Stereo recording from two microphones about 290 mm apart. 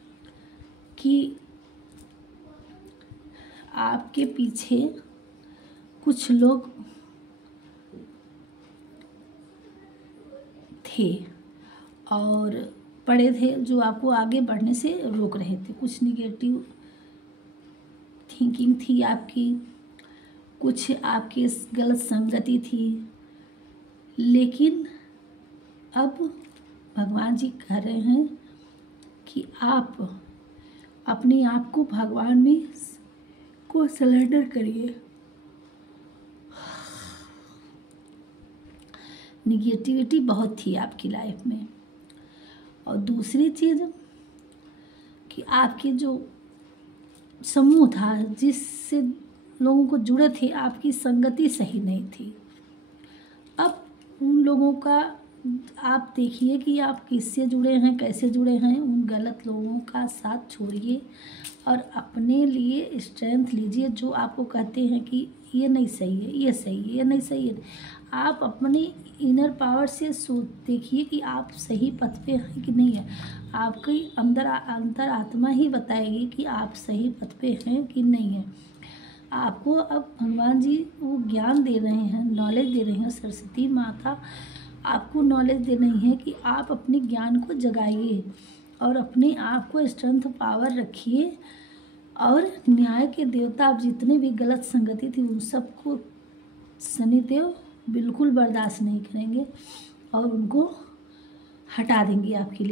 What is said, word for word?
कि आपके पीछे कुछ लोग थे और पड़े थे जो आपको आगे बढ़ने से रोक रहे थे। कुछ निगेटिव थिंकिंग थी आपकी, कुछ आपकी गलत संगति थी, लेकिन अब भगवान जी कह रहे हैं कि आप अपने आप को भगवान में को सरेंडर करिए। निगेटिविटी बहुत थी आपकी लाइफ में। और दूसरी चीज़ कि आपके जो समूह था जिससे लोगों को जुड़े थे, आपकी संगति सही नहीं थी। अब उन लोगों का आप देखिए कि आप किससे जुड़े हैं, कैसे जुड़े हैं। उन गलत लोगों का साथ छोड़िए और अपने लिए स्ट्रेंथ लीजिए जो आपको कहते हैं कि ये नहीं सही है, ये सही है, ये नहीं सही है। आप अपनी इनर पावर से सोच देखिए कि आप सही पथ पे हैं कि नहीं है। आपके अंदर अंतर आत्मा ही बताएगी कि आप सही पथ पे हैं कि नहीं है। आपको अब भगवान जी वो ज्ञान दे रहे हैं, नॉलेज दे रहे हैं। सरस्वती माता आपको नॉलेज दे रही है कि आप अपने ज्ञान को जगाइए और अपने आप को स्ट्रेंथ पावर रखिए और न्याय के देवता आप जितने भी गलत संगति थी उन सबको शनिदेव बिल्कुल बर्दाश्त नहीं करेंगे और उनको हटा देंगे आपके लिए।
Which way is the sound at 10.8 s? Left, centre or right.
Left.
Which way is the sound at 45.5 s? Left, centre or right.
Left.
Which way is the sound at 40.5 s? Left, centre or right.
Left.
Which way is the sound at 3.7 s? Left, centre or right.
Left.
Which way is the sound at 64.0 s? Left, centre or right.
Left.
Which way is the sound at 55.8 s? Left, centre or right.
Left.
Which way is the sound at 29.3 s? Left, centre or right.
Left.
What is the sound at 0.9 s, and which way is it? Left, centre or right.
A woman's voice, left.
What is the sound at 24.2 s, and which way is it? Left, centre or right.
A woman's voice, left.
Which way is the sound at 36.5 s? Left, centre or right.
Left.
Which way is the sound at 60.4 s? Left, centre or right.
Left.